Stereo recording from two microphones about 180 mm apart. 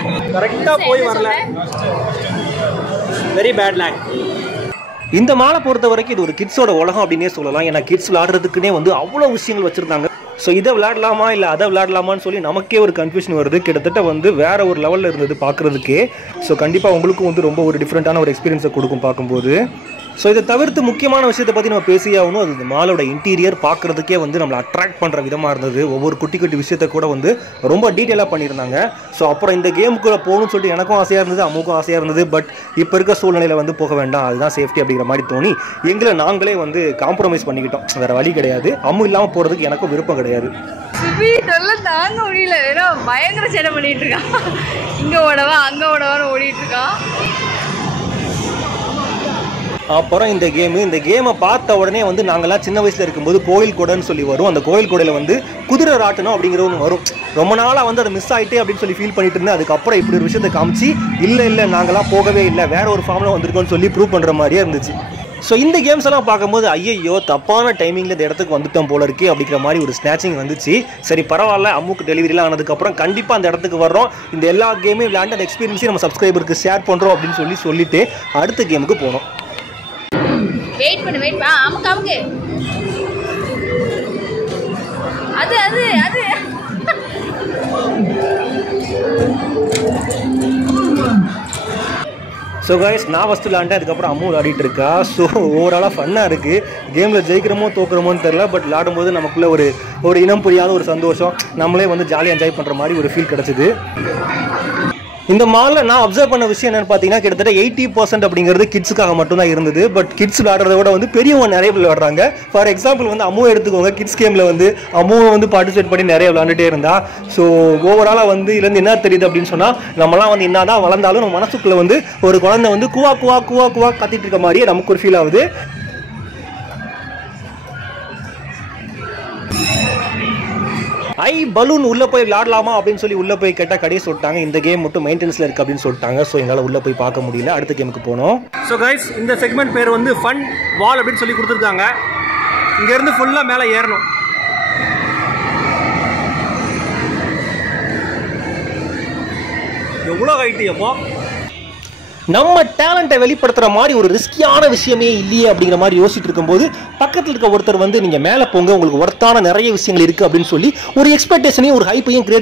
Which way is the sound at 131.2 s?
20° right (ahead or behind).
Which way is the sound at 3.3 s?
Centre (ahead or behind).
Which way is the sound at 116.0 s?
Centre (ahead or behind).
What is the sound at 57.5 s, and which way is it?
Speech, 15° right (ahead or behind).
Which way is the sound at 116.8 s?
15° right (ahead or behind).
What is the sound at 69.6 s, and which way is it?
Speech, 15° right (ahead or behind).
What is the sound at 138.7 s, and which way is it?
A man's voice, centre (ahead or behind).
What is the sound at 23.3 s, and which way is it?
A man's voice, 15° right (ahead or behind).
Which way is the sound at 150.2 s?
5° right (ahead or behind).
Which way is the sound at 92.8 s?
20° right (ahead or behind).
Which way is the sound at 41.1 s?
5° left (ahead or behind).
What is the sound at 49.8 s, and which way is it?
Speech, 25° right (ahead or behind).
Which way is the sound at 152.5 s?
25° right (ahead or behind).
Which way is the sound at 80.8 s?
5° left (ahead or behind).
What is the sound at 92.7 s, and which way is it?
Speech, 15° right (ahead or behind).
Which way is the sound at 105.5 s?
20° right (ahead or behind).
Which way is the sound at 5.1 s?
25° right (ahead or behind).